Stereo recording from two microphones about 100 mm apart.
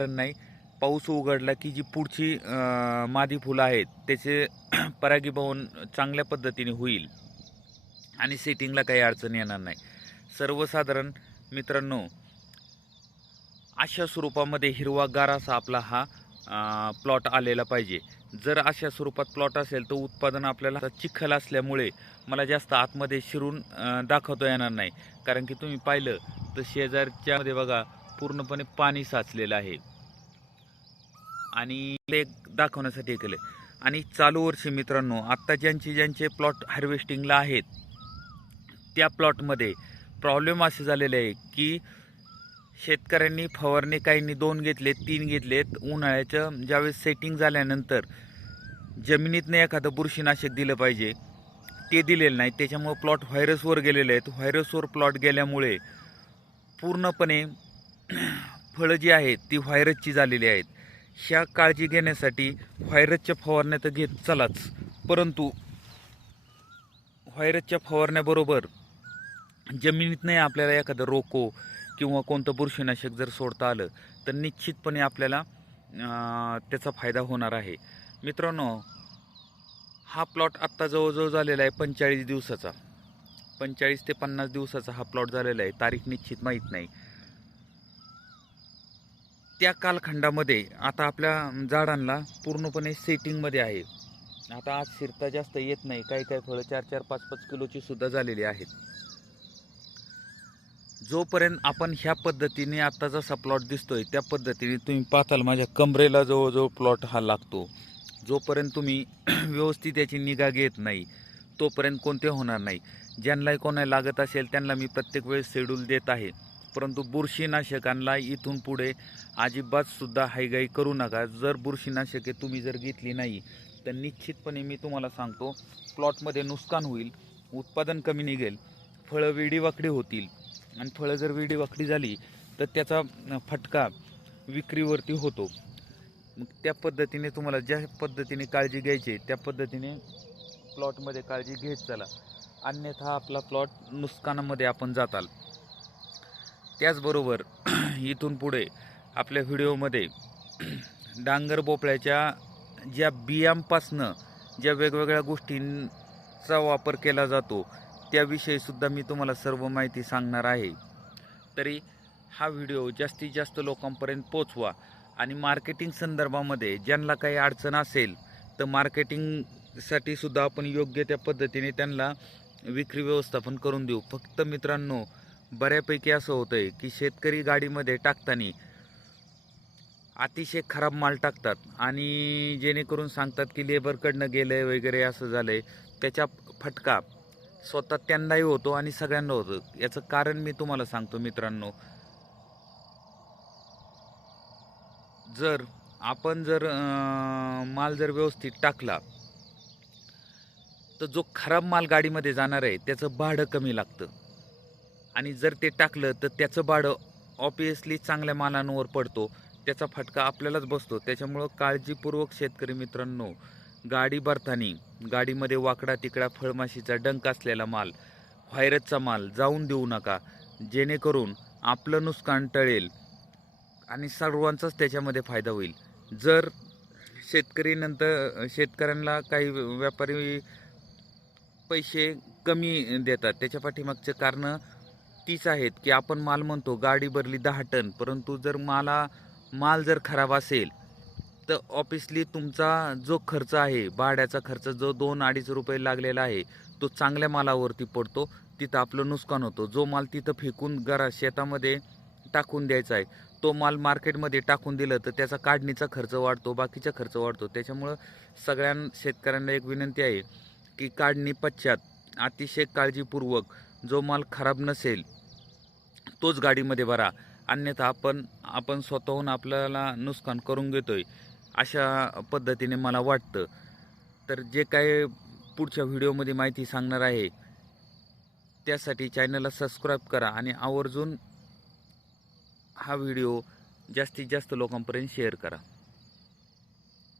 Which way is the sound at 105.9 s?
55° left (ahead or behind).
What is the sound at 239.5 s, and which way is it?
Speech, 25° left (ahead or behind).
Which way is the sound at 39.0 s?
20° left (ahead or behind).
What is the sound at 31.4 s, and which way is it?
Speech, 5° right (ahead or behind).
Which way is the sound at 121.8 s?
25° left (ahead or behind).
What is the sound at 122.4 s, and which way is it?
Speech, 50° left (ahead or behind).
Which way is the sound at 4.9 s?
10° left (ahead or behind).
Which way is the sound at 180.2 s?
30° left (ahead or behind).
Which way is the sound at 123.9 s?
35° left (ahead or behind).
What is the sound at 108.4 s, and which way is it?
Speech, 30° left (ahead or behind).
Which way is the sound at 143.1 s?
55° left (ahead or behind).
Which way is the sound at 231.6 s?
40° left (ahead or behind).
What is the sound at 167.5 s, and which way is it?
Speech, 30° left (ahead or behind).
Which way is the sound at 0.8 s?
35° left (ahead or behind).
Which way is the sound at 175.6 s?
25° left (ahead or behind).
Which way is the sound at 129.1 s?
45° left (ahead or behind).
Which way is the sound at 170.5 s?
5° right (ahead or behind).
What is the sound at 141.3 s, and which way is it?
Speech, 5° left (ahead or behind).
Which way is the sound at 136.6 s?
40° left (ahead or behind).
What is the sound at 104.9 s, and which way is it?
A man's voice, 70° left (ahead or behind).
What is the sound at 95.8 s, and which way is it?
Speech, 40° left (ahead or behind).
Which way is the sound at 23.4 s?
Centre (ahead or behind).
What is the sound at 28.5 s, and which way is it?
Speech, 10° right (ahead or behind).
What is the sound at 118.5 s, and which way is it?
Speech, 10° right (ahead or behind).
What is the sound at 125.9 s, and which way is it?
Speech, 35° left (ahead or behind).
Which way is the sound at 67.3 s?
50° left (ahead or behind).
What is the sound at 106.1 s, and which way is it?
Speech, 40° left (ahead or behind).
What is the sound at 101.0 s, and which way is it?
Speech, 25° left (ahead or behind).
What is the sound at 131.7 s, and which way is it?
Speech, 50° left (ahead or behind).